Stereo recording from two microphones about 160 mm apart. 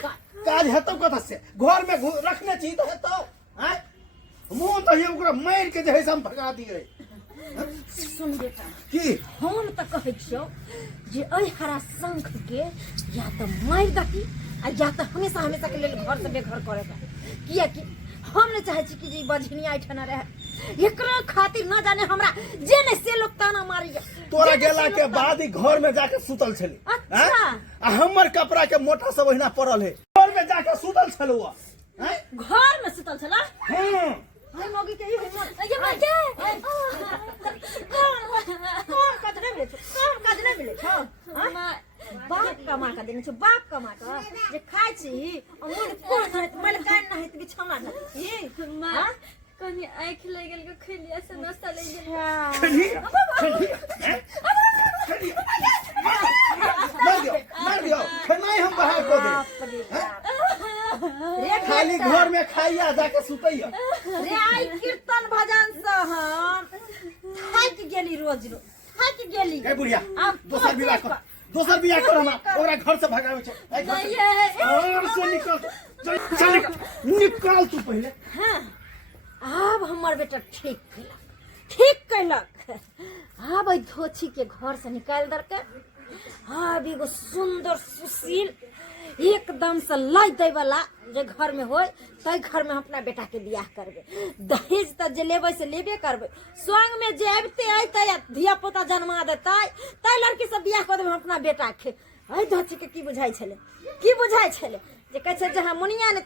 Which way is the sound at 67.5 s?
20° left (ahead or behind).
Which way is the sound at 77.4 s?
60° right (ahead or behind).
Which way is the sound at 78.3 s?
50° left (ahead or behind).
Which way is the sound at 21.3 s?
30° left (ahead or behind).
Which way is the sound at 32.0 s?
35° left (ahead or behind).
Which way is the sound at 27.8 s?
60° left (ahead or behind).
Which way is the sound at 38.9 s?
50° left (ahead or behind).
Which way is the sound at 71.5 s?
50° left (ahead or behind).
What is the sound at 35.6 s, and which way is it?
A child's voice, 20° left (ahead or behind).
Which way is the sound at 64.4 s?
25° left (ahead or behind).